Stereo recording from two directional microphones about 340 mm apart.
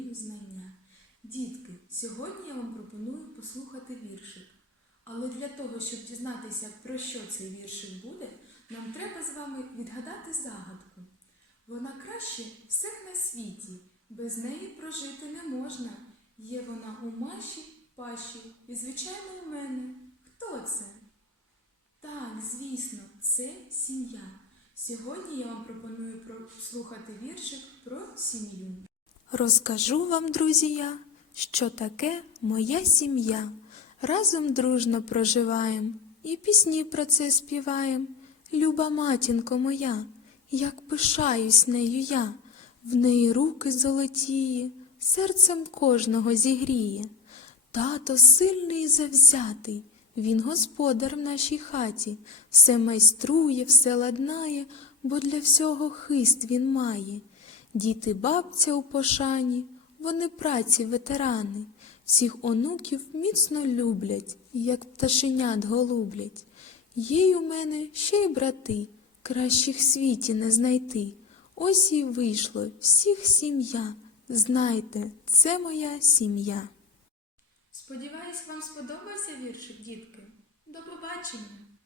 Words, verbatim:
знання. Дітки, сьогодні я вам пропоную послухати віршик. Але для того, щоб дізнатися, про що цей віршик буде, нам треба з вами відгадати загадку. Вона краще всіх на світі, без неї прожити не можна. Є вона у Маші, Паші і, звичайно, у мене. Хто це? Так, звісно, це сім'я. Сьогодні я вам пропоную послухати віршик про сім'ю. Розкажу вам, друзі, я, що таке моя сім'я. Разом дружно проживаєм і пісні про це співаєм. Люба матінко моя, як пишаюсь нею я, в неї руки золотії, серцем кожного зігріє. Тато сильний і завзятий, він господар в нашій хаті, все майструє, все ладнає, бо для всього хист він має. Діти бабця у пошані, вони праці ветерани, всіх онуків міцно люблять, як пташенят голублять. Є й у мене ще й брати, кращих в світі не знайти. Ось і вийшло всіх сім'я, знайте, це моя сім'я. Сподіваюсь, вам сподобався віршик, дітки? До побачення!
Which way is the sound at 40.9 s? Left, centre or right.
Centre.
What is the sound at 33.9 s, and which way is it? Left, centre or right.
A woman's voice, centre.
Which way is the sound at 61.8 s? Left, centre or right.
Centre.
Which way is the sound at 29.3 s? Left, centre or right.
Left.